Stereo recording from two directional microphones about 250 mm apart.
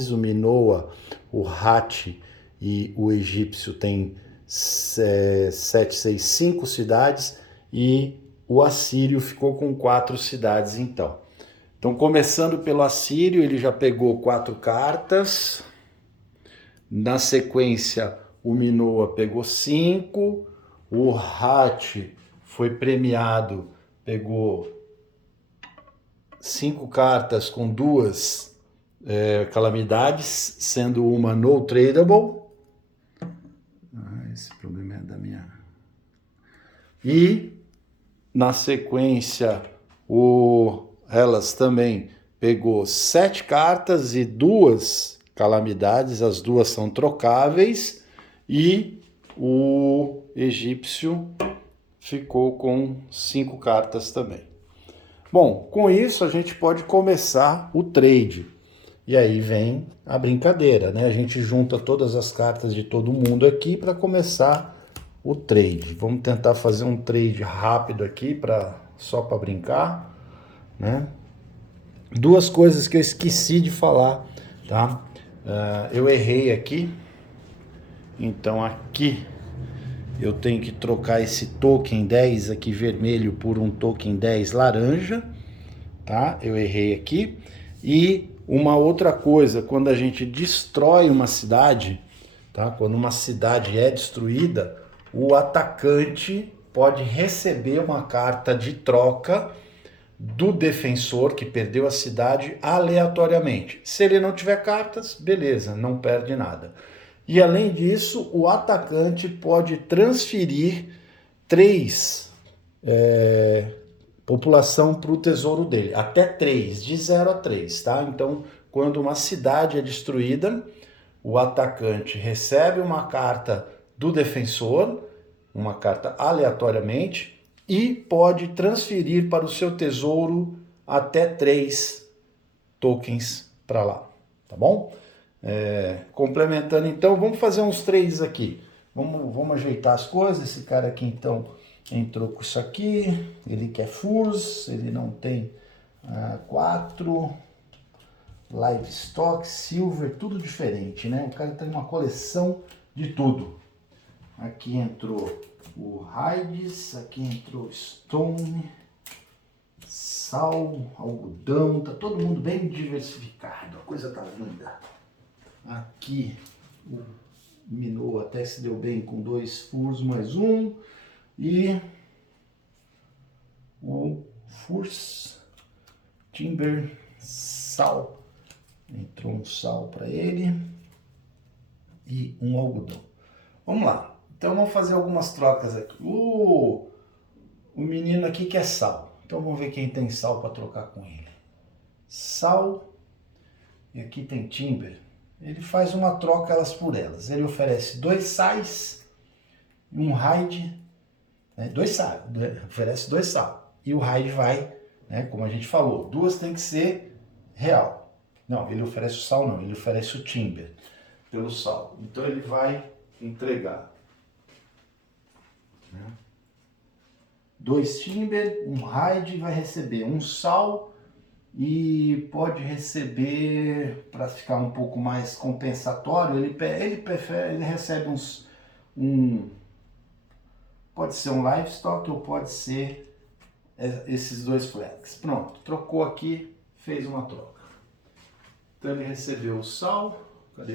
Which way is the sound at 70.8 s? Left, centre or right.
Centre.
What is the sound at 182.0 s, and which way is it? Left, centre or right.
Speech, right.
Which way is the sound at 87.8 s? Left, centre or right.
Centre.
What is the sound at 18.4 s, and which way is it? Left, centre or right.
Speech, centre.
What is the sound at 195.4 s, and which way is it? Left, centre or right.
Speech, right.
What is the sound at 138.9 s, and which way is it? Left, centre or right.
Speech, left.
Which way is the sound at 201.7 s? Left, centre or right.
Right.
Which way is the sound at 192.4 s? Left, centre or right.
Right.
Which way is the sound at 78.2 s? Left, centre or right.
Centre.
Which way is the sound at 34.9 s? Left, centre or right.
Centre.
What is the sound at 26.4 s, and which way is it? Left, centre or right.
Speech, centre.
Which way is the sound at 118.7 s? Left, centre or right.
Centre.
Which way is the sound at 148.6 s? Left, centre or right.
Centre.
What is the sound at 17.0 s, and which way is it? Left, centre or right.
Speech, centre.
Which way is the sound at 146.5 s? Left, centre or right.
Centre.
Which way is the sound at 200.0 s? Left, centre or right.
Right.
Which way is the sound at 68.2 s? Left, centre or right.
Centre.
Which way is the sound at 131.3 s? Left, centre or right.
Centre.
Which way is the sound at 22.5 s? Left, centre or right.
Centre.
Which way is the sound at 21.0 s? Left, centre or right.
Centre.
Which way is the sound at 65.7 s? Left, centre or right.
Centre.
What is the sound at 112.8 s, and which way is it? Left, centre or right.
Mantra, left.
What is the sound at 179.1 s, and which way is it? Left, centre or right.
Speech, right.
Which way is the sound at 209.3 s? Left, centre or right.
Right.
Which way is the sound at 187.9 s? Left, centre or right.
Right.